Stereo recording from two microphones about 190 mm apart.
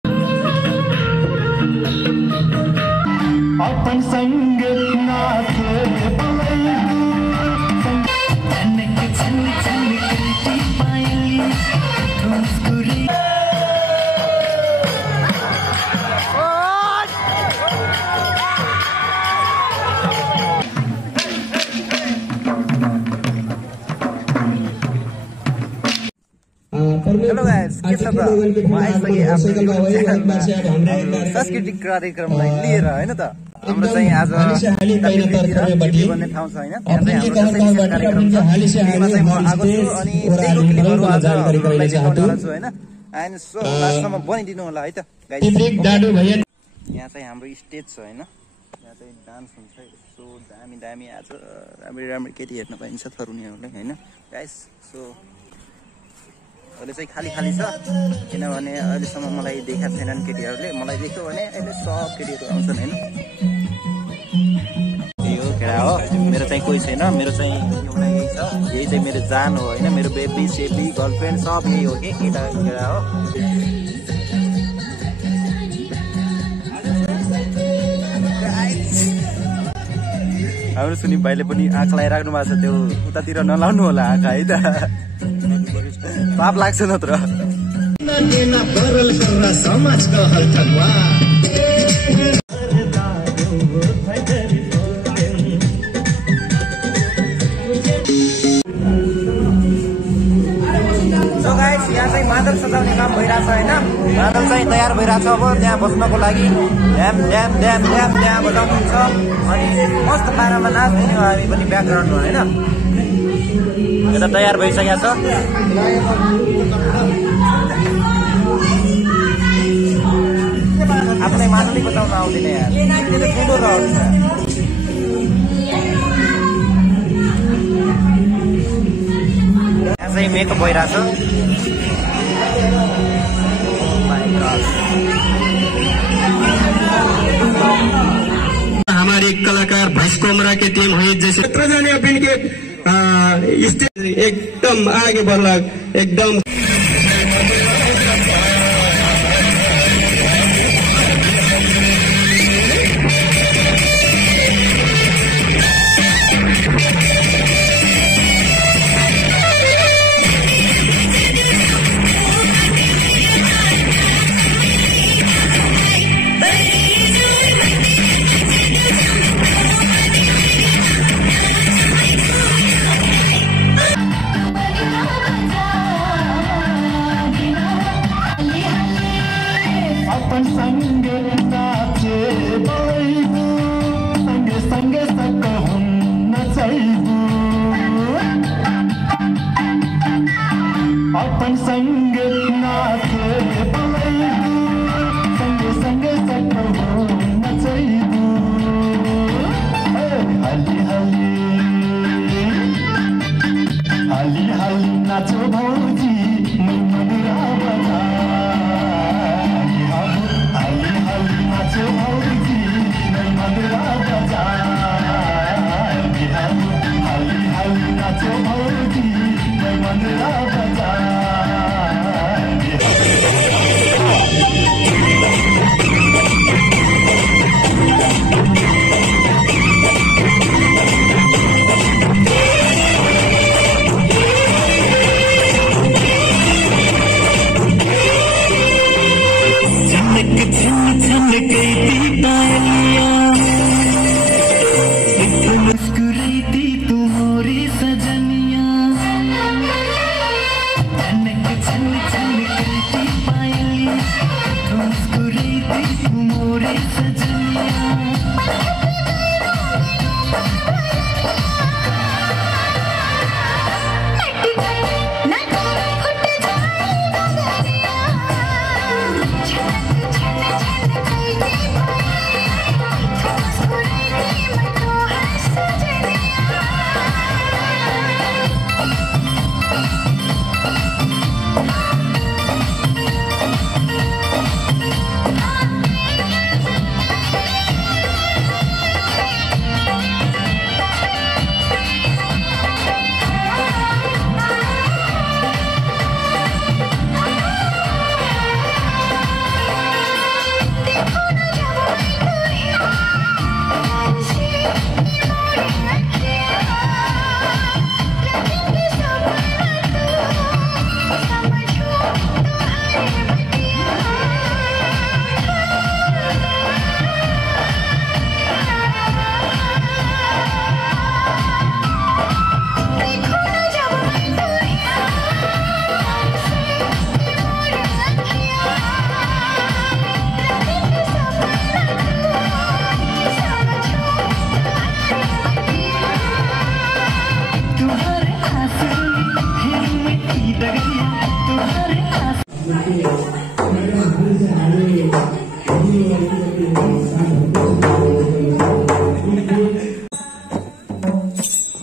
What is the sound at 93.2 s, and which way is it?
Music, 40° right (ahead or behind).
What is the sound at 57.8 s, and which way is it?
Speech, 20° right (ahead or behind).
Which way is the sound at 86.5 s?
Centre (ahead or behind).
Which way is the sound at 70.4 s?
15° left (ahead or behind).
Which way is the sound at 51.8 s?
20° left (ahead or behind).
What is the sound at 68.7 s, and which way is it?
Speech, 20° left (ahead or behind).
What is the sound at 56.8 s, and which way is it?
Speech, 5° left (ahead or behind).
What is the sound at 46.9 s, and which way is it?
Speech, 5° right (ahead or behind).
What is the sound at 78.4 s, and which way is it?
Music, 10° left (ahead or behind).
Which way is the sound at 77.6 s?
25° right (ahead or behind).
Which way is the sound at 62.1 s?
Centre (ahead or behind).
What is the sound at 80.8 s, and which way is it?
A man's voice, 5° left (ahead or behind).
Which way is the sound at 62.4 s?
15° left (ahead or behind).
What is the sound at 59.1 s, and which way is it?
Speech, 15° left (ahead or behind).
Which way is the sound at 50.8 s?
Centre (ahead or behind).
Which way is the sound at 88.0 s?
50° left (ahead or behind).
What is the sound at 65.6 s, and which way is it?
Speech, 20° left (ahead or behind).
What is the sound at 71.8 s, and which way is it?
Speech, 5° left (ahead or behind).